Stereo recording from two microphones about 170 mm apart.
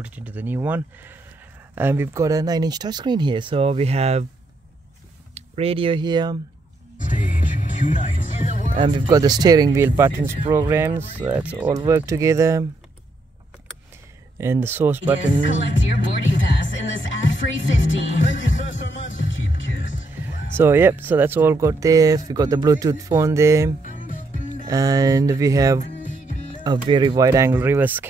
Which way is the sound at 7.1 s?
45° left (ahead or behind).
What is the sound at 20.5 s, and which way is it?
Speech, 15° right (ahead or behind).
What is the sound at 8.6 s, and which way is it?
Speech, 30° right (ahead or behind).